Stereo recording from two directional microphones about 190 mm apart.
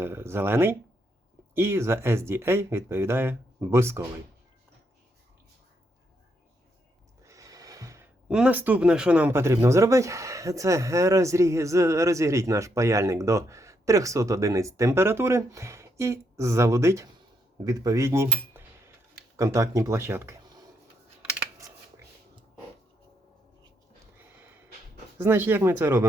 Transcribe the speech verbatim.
зелений. І за ес ді ей відповідає бусковий. Наступне, що нам потрібно зробити, це розігріти наш паяльник до трьохсот одиниць температури і залудити відповідні контактні площадки. Значить, як ми це робимо?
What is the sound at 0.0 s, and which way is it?
Speech, 15° right (ahead or behind).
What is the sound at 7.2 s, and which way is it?
Speech, 15° right (ahead or behind).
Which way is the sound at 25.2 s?
10° right (ahead or behind).